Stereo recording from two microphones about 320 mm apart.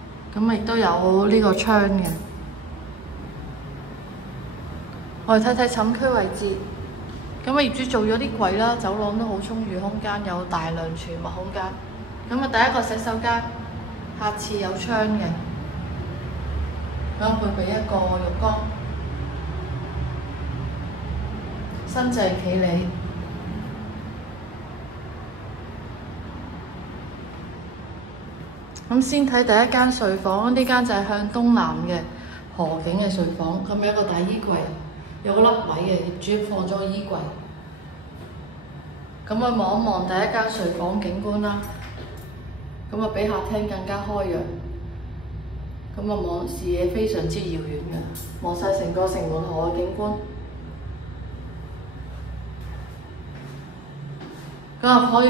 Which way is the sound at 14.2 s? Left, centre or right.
Centre.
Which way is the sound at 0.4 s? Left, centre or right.
Centre.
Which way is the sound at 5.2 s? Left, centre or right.
Centre.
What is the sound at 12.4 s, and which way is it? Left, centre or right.
A woman's voice, centre.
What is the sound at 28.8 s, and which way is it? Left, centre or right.
A woman's voice, centre.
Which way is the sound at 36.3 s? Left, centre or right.
Centre.